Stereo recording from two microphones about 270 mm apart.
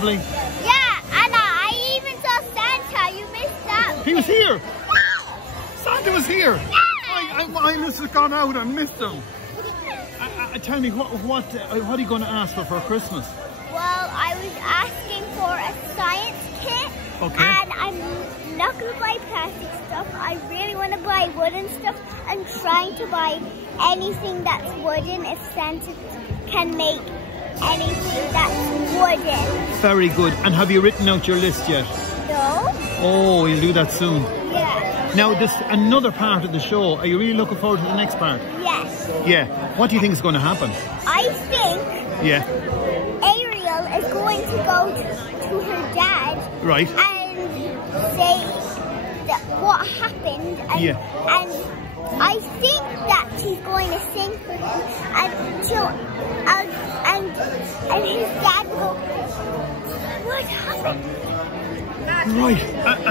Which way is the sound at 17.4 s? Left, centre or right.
Centre.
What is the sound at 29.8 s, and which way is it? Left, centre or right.
A man's voice, left.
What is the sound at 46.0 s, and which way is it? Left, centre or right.
Children playing, centre.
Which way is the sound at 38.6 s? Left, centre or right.
Centre.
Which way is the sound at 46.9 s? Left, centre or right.
Centre.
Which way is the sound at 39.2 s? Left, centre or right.
Left.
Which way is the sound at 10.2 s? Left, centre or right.
Left.